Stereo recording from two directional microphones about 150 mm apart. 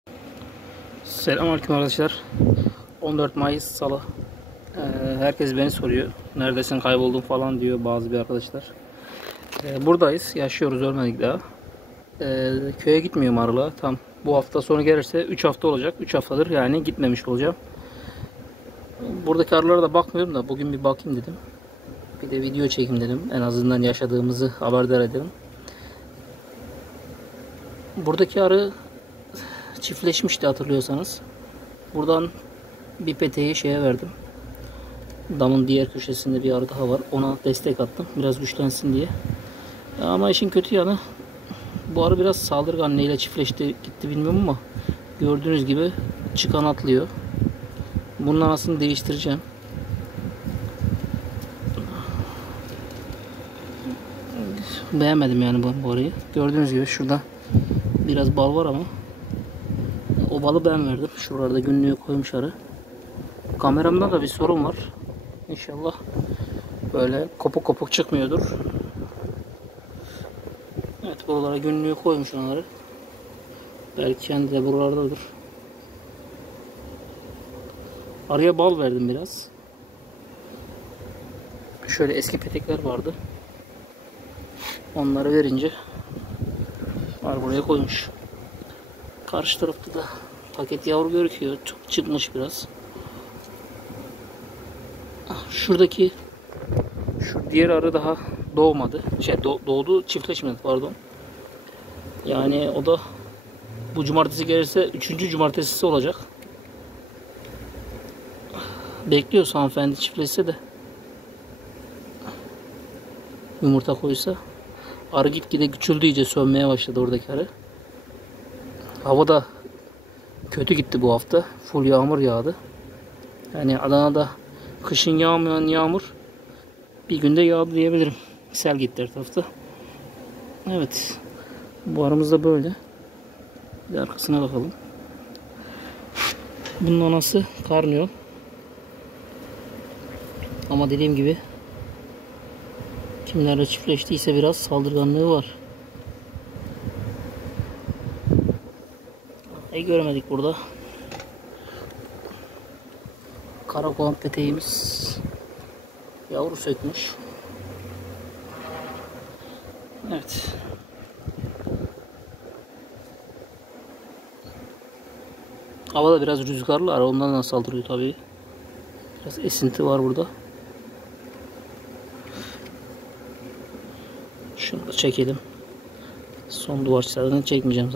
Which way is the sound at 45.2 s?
45° right (ahead or behind).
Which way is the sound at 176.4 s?
40° right (ahead or behind).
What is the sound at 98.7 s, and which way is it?
Speech, 40° right (ahead or behind).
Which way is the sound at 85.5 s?
40° right (ahead or behind).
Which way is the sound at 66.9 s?
25° right (ahead or behind).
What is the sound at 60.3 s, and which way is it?
Speech, 55° right (ahead or behind).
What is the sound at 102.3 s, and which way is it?
Speech, 45° right (ahead or behind).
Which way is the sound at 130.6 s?
60° right (ahead or behind).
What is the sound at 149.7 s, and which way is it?
Speech, 55° right (ahead or behind).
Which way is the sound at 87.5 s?
40° right (ahead or behind).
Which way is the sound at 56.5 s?
20° right (ahead or behind).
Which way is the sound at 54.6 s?
40° right (ahead or behind).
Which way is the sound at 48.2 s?
40° right (ahead or behind).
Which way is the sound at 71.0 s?
45° right (ahead or behind).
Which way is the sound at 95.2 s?
40° right (ahead or behind).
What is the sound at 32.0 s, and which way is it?
Speech, 45° right (ahead or behind).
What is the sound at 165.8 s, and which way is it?
A man's voice, 40° right (ahead or behind).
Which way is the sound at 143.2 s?
65° right (ahead or behind).